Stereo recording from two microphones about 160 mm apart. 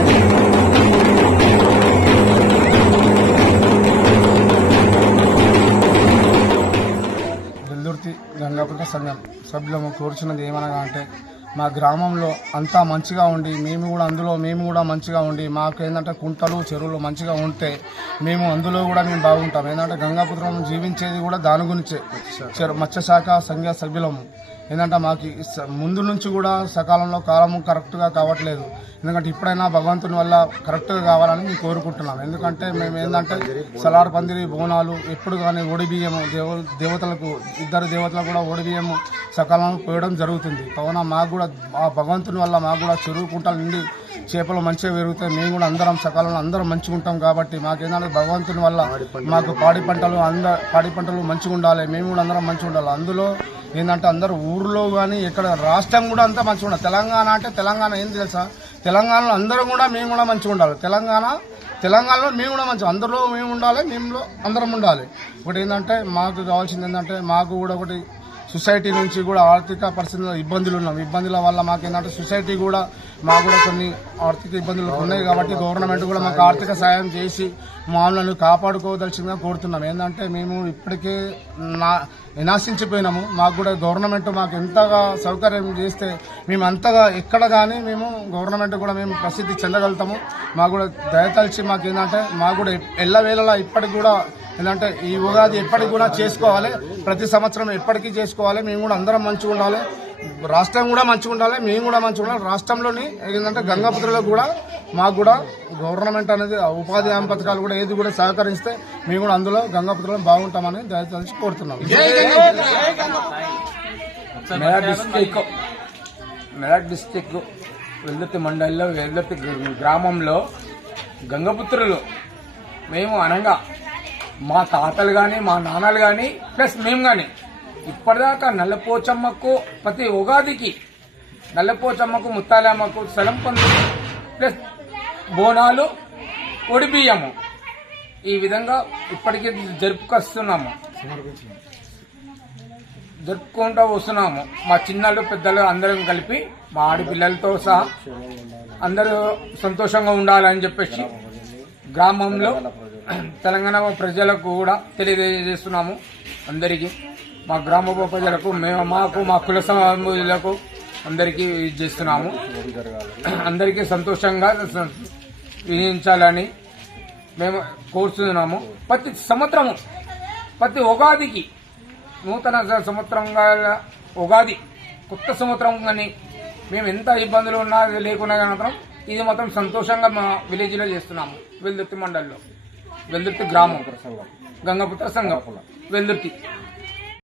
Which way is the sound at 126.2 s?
25° left (ahead or behind).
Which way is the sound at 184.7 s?
30° left (ahead or behind).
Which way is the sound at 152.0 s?
30° left (ahead or behind).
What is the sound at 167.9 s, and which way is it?
A man's voice, 30° left (ahead or behind).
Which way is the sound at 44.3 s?
5° left (ahead or behind).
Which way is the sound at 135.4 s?
30° left (ahead or behind).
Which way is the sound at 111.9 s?
30° left (ahead or behind).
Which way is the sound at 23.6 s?
5° left (ahead or behind).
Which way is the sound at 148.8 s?
25° left (ahead or behind).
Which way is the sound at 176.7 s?
30° left (ahead or behind).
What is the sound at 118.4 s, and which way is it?
A man's voice, 30° left (ahead or behind).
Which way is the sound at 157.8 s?
20° left (ahead or behind).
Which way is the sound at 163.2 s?
30° left (ahead or behind).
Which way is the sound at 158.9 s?
30° left (ahead or behind).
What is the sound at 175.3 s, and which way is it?
A man's voice, 30° left (ahead or behind).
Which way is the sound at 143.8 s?
30° left (ahead or behind).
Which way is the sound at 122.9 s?
25° left (ahead or behind).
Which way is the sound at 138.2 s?
30° left (ahead or behind).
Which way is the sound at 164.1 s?
30° left (ahead or behind).